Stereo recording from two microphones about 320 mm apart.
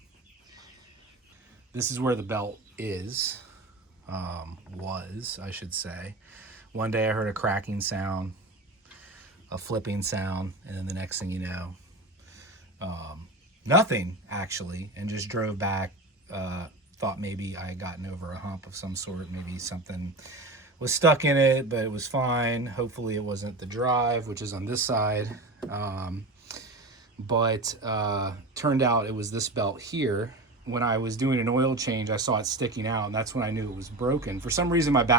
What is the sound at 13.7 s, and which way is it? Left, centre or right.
Speech, centre.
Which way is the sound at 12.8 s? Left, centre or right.
Right.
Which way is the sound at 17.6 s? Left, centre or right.
Centre.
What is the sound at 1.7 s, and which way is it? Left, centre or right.
Speech, centre.